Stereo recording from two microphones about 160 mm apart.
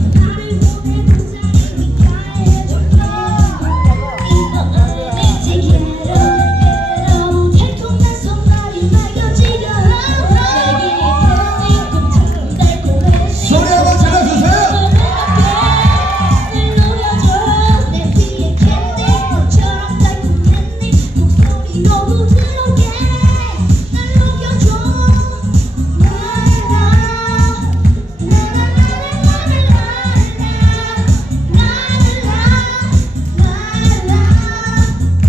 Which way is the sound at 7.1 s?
35° right (ahead or behind).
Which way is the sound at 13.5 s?
40° right (ahead or behind).